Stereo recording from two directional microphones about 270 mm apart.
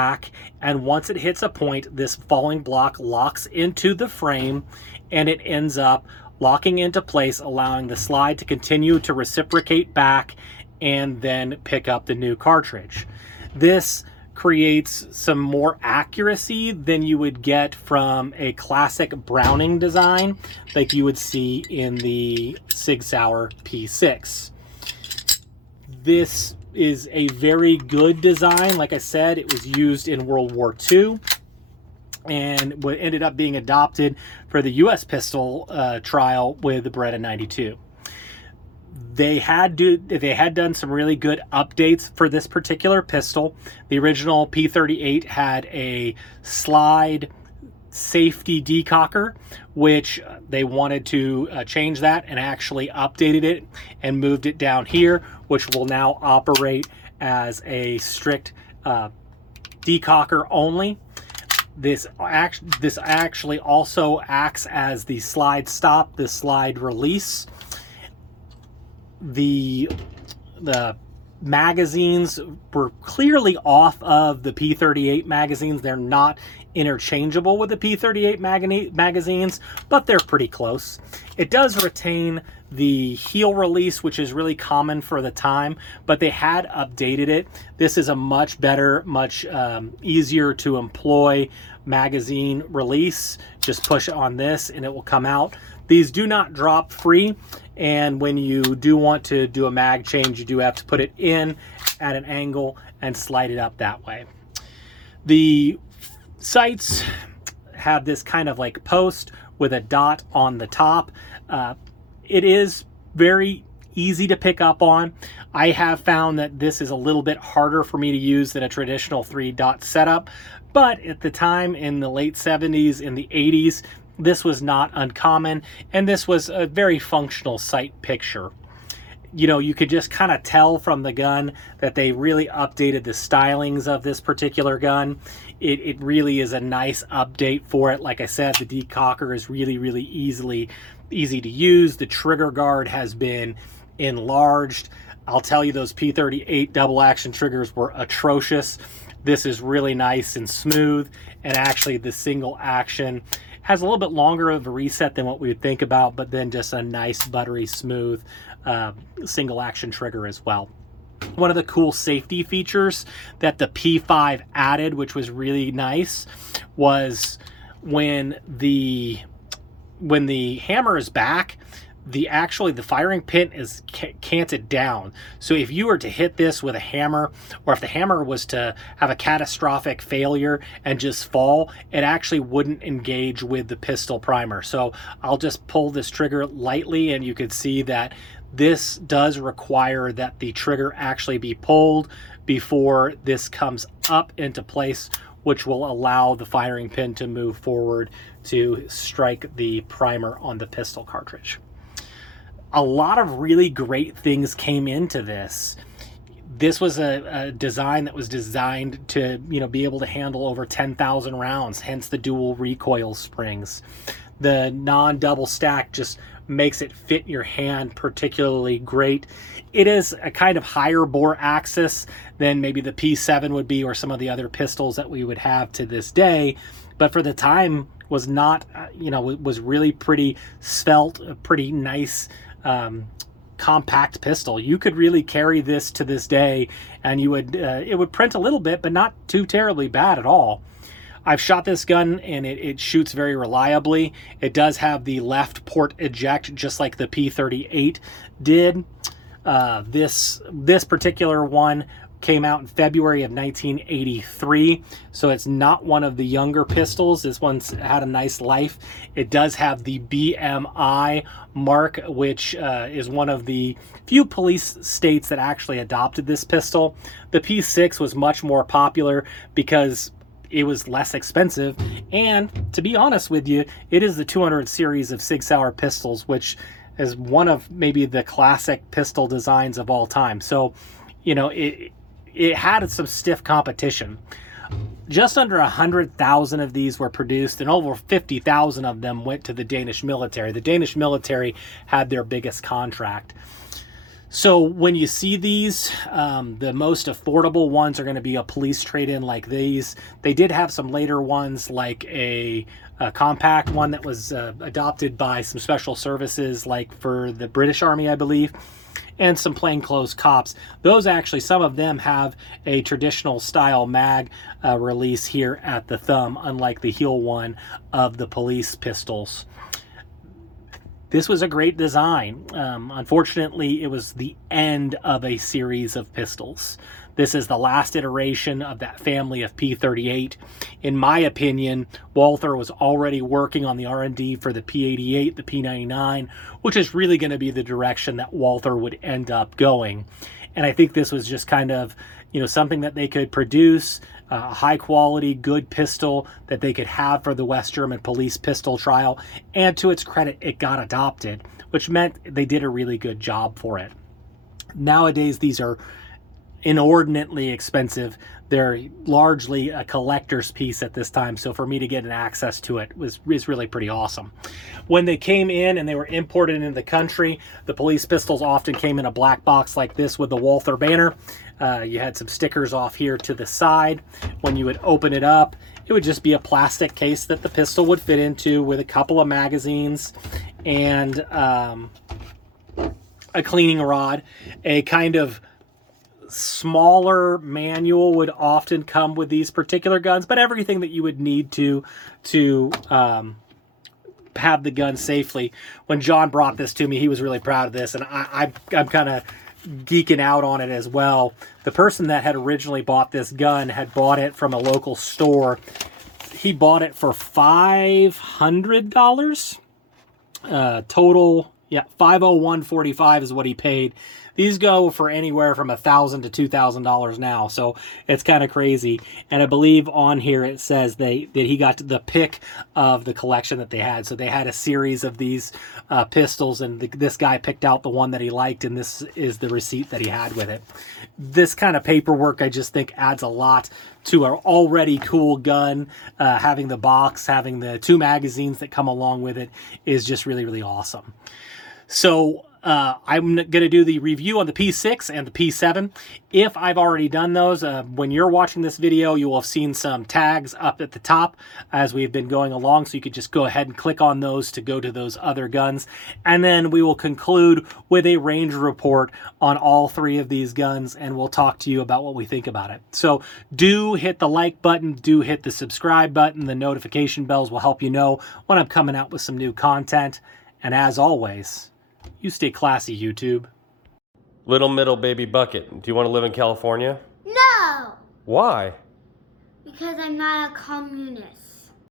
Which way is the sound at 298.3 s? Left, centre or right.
Centre.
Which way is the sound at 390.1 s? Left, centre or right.
Centre.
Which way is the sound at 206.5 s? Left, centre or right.
Centre.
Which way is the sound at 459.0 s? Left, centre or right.
Centre.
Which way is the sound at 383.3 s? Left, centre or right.
Centre.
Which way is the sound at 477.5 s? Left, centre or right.
Centre.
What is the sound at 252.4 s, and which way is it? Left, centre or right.
Speech, centre.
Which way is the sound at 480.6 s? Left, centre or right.
Right.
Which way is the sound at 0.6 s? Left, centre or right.
Centre.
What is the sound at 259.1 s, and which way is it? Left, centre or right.
Speech, centre.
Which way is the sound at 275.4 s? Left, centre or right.
Centre.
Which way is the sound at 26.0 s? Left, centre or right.
Centre.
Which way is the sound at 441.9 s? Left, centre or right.
Centre.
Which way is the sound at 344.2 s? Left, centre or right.
Centre.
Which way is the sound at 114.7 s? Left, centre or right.
Centre.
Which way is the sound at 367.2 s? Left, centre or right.
Centre.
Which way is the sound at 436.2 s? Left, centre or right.
Centre.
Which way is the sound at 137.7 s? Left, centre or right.
Centre.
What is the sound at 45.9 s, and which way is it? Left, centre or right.
Speech, centre.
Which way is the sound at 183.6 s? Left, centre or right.
Centre.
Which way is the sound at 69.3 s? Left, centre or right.
Centre.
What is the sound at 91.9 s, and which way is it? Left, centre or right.
Speech, centre.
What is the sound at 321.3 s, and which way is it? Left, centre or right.
Speech, centre.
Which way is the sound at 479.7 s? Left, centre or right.
Centre.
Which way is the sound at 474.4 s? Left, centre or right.
Centre.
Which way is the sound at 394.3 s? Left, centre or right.
Centre.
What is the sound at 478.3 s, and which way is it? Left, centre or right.
Speech, centre.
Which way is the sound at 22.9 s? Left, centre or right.
Centre.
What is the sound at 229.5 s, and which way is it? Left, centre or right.
Speech, centre.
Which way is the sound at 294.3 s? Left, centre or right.
Centre.